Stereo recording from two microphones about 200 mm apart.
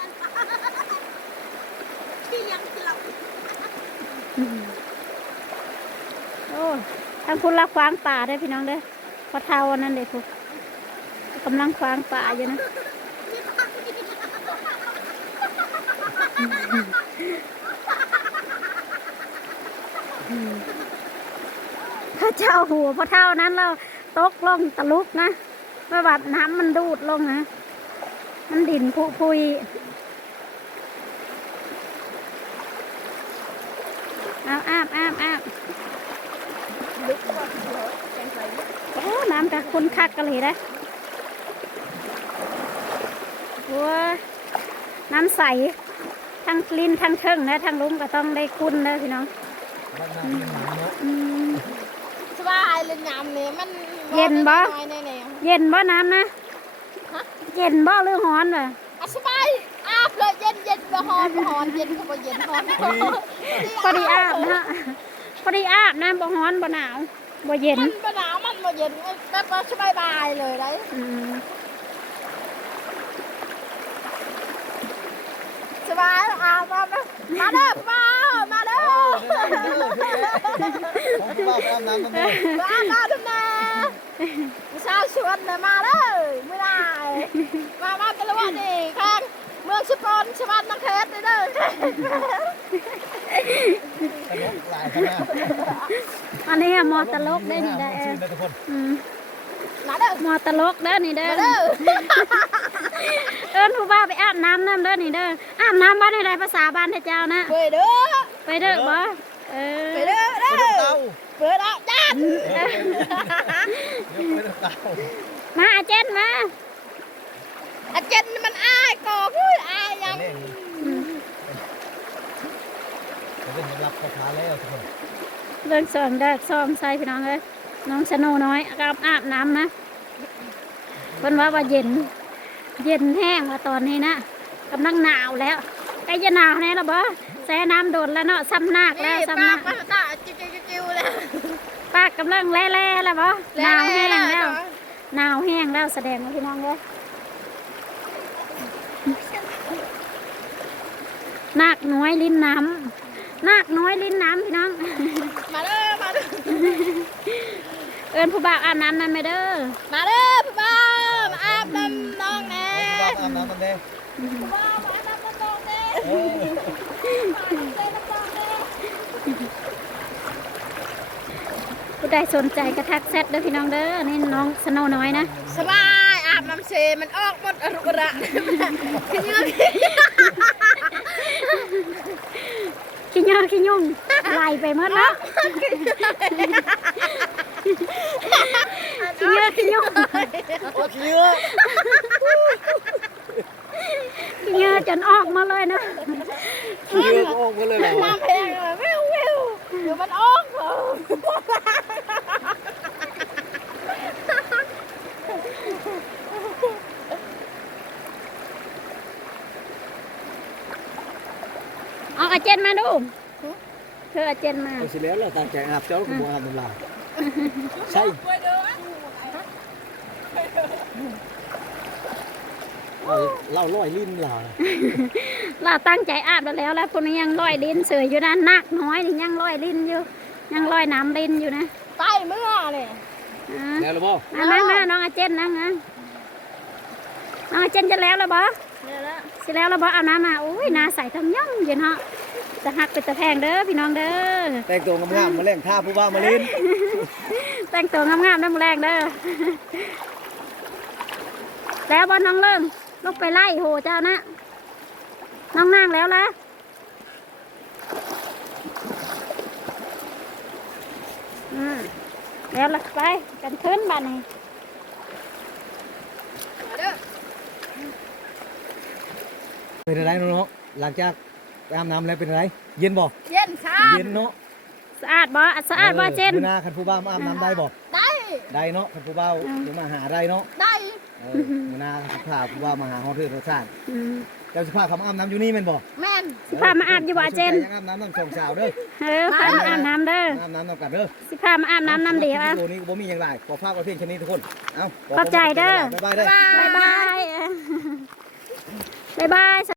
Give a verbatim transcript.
โอ้ทางคุณละควางป่าได้พี่น้องเด้อพอเท่านั่นเลยพวกกำลังควางป่าอยู่นะถ้าเจ้าหัวพอเท่านั้นเราตกลงตะลุกนะเมื่อแบบน้ำมันดูดลงนะมันดิ่นพุพุยอ้าวอ้าวอ้าวอ้าวโอ้น้ำกับคุณคักกันเลยได้ว้าน้ำใสทั้งลิ้นทั้งเทิงนะทั้งลุ้มก็ต้องได้คุณนะพี่น้องสบายเลยน้ำเนี่ยมันเย็นบ่เย็นบ่น้ำนะเย็นบ่หรือร้อนบ่สบายอาบเลยเย็นเย็นบ่ร้อนบ่ร้อนเย็นก็บ่เย็นร้อนพอดีอาบนะพอดีอาบน้ำบ่ร้อนบ่หนาวบ่เย็นมันบ่หนาวมันบ่เย็นแบบว่าสบายบายเลยได้สบายอาบมามาเด้อมามาเด้อมาอาบน้ำมาอาบน้ำนะชาวชวนเลยมาเลยไม่ได้มามากันแล้ววันนี้ข้างเมืองชุมพรชาวบ้านนักเทศเลยเด้ออันนี้มอตลกได้นี่ได้มอตลกได้นี่ได้เอิญผู้บ้าไปอาบน้ำน้ำเด้อนี่เด้ออาบน้ำบ้านในไรภาษาบ้านเจ้านะไปเด้อไปเด้อบ่เออไปเด้อเด้อเปิดเอาจ้ามาอาเจนมาอาเจนมันอายก่อคืออายยังเป็นรับกระถาแล้วทุกคนเรื่องสองเด็กสองใส่พี่น้องเลยน้องชโนน้อยกับอาบน้ำนะเพิ่นว่าว่าเย็นเย็นแห้งมาตอนนี้นะกำลังหนาวแล้วใกล้จะหนาวแน่แล้วบ่แช่น้ำโดนแล้วเนาะซ้ำหนักแล้วซ้ำหนักปากกำลังแล่ๆแล้วบ่หนาวแห้งแล้วหนาวแห้งแล้วแสดงว่าพี่น้องเลยหนักน้อยลิ้นน้ำหนักน้อยลิ้นน้ำพี่น้องมาเด้อมาเด้อเอิญผู้บ่าวอาบน้ำนั่นไหมเด้อมาเด้อผู้บ่าวมาอาบน้ำน้องแน่อาบน้ำนั่นเด้ผู้บ่าวมาอาบน้ำน้องเด้ผู้ใดสนใจกระทักแซดเด้อพี่น้องเด้อนี่น้องสโนน้อยนะสบายอาบน้ำเชมันออกหมดอรุกระขี้ยุ่งขี้ยุ่งขี้ยุ่งไหลไปหมดแล้วขี้ยุ่งขี้ยุ่งขี้ยุ่งขี้ยุ่งจนออกมาเลยนะขี้ยุ่งออกมาเลยน้ำแพงเลยวิววิวเดี๋ยวมันออกเอาอาเจนมาดูเธออาเจนมาเสร็จแล้วเราตั้งใจอาบเจ้าก็บัวอาบน้ำลายใช่เราลอยลิ้นเราเราตั้งใจอาบแล้วแล้วคนนี้ยังลอยลิ้นเสืออยู่นะนักน้อยนี่ยังลอยลิ้นอยู่ยังลอยน้ำลิ้นอยู่นะไปเมื่อเลยแล้วหรือเปล่ามามาน้องอาเจนนะนะน้องอาเจนจะแล้วหรือเปล่าเสร็จแล้วเราบอกเอาน้ำมาอุ้ยนาใส่ทำย่องเย็นเหาะจะหักเป็นตะแพงเด้อพี่น้องเด้อแต่งตัวงามๆมาเล่นท่าผู้บ่าวมาลิ้นแต่งตัวงามๆน้ำแรงเด้อแล้วบอลน้องเลิ่งลูกไปไล่โหเจ้านะน้องนั่งแล้วละอืมแล้วละไปกันขึ้นบ้านนี้เป็นอะไรเนาะหลังจากอาบน้ำแล้วเป็นอะไรเย็นบ่เย็นสะอาดเย็นเนาะสะอาดบ่สะอาดบ่เจนดูหน้าคันผู้บ่าวมาอาบน้ำได้บ่ได้ได้เนาะคันผู้บ่าวมาหาได้เนาะได้ดูหน้าพาผู้บ่าวมาหาห้องเทือนรสชาติเจ้าสิพาเขามาอาบน้ำอยู่นี่แม่นบ่แม่นสิพามาอาบอยู่บ่เจนอาบน้ำน้ำสองสาวเด้อเออพามาอาบน้ำเด้ออาบน้ำน้ำกัดเด้อสิพามาอาบน้ำน้ำเดียวอ่ะตัวนี้บ่มีอย่างไรขอฝากประเภทชนิดทุกคนเอ้าขอบใจเด้อบ๊ายบายเด้อบ๊ายบายบ๊ายบาย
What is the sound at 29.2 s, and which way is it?
Speech, 15° left (ahead or behind).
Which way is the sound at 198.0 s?
5° right (ahead or behind).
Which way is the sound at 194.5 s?
5° left (ahead or behind).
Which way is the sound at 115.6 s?
10° left (ahead or behind).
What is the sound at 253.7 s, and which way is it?
Speech, 15° left (ahead or behind).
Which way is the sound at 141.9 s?
5° left (ahead or behind).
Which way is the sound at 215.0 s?
50° right (ahead or behind).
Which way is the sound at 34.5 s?
10° left (ahead or behind).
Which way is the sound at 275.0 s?
5° left (ahead or behind).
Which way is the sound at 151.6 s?
5° left (ahead or behind).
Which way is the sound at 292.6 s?
55° right (ahead or behind).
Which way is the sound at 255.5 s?
15° left (ahead or behind).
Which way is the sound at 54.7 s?
Centre (ahead or behind).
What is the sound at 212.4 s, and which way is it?
Speech, 5° left (ahead or behind).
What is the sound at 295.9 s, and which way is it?
Speech, 35° right (ahead or behind).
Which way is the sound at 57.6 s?
10° left (ahead or behind).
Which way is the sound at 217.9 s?
50° right (ahead or behind).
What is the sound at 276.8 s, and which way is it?
Speech, 50° right (ahead or behind).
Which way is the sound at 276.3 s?
50° right (ahead or behind).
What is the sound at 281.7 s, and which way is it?
Speech, 55° right (ahead or behind).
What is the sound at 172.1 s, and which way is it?
Speech, 5° left (ahead or behind).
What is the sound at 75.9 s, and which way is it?
A child's voice, 5° left (ahead or behind).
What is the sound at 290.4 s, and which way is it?
Speech, 50° right (ahead or behind).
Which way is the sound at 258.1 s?
20° right (ahead or behind).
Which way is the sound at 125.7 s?
5° left (ahead or behind).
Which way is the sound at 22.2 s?
15° left (ahead or behind).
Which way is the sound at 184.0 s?
5° right (ahead or behind).